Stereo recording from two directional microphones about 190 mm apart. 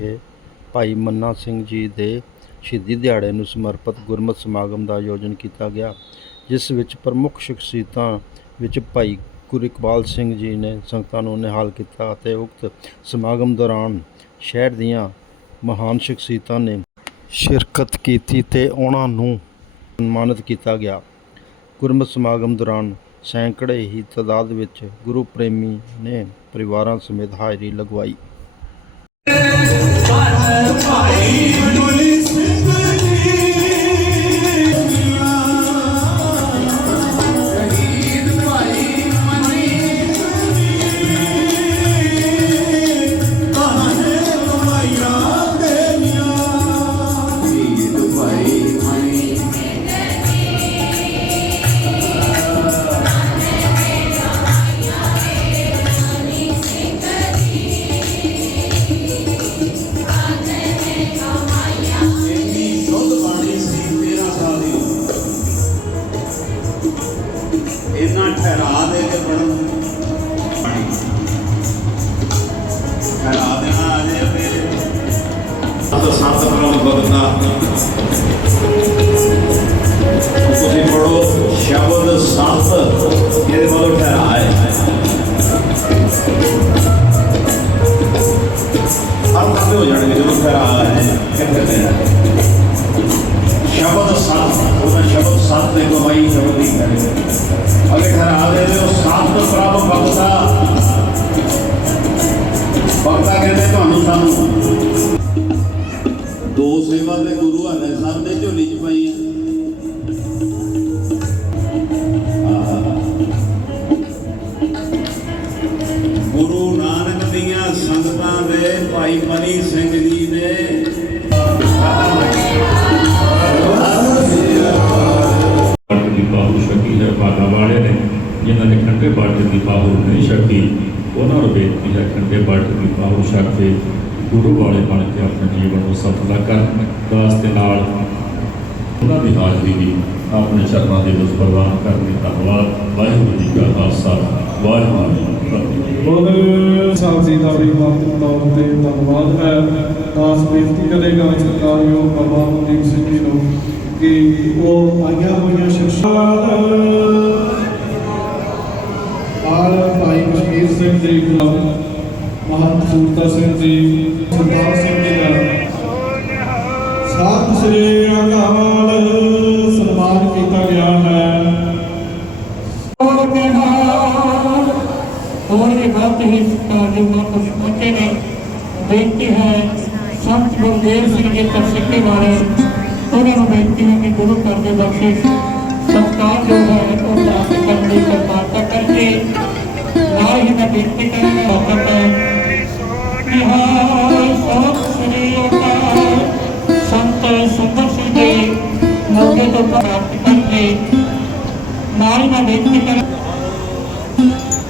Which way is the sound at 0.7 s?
55° left (ahead or behind).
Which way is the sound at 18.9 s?
45° left (ahead or behind).